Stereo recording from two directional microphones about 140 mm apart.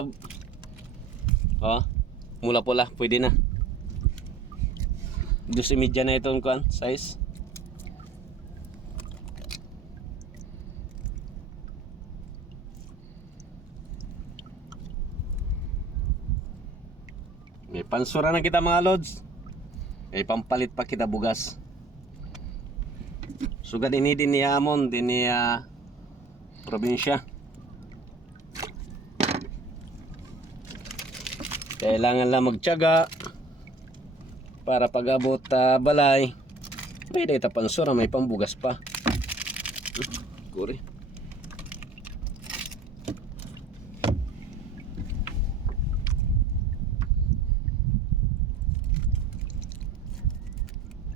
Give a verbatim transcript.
Oh, mula pula, pwede na. Dos imidya na itong kuan, size. May pansura na kita mga lods. May pampalit pa kita bugas. Sugad ini din ni Amon, din ni uh, probinsya. Kailangan lang magtiyaga para pag-abot uh, balay. May data pansura, may pambugas pa. Kuri.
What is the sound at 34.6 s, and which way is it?
Speech, 50° left (ahead or behind).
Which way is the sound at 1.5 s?
50° left (ahead or behind).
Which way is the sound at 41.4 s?
15° right (ahead or behind).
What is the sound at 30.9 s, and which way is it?
Typing, centre (ahead or behind).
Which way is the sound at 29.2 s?
50° right (ahead or behind).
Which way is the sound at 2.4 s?
35° left (ahead or behind).